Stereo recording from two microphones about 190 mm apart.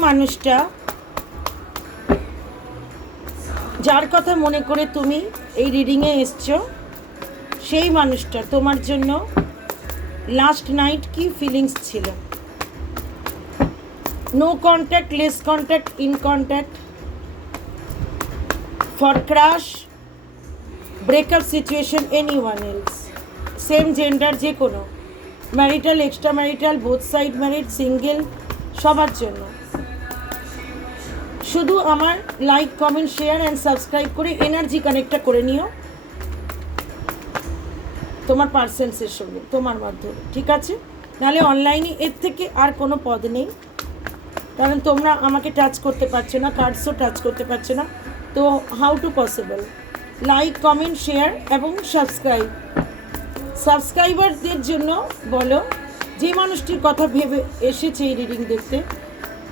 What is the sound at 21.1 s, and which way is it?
A woman's voice, 45° right (ahead or behind).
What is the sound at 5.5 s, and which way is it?
Music, 40° right (ahead or behind).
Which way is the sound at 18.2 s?
15° right (ahead or behind).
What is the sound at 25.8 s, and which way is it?
A woman's voice, 40° right (ahead or behind).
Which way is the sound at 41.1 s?
40° right (ahead or behind).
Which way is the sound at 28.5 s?
15° right (ahead or behind).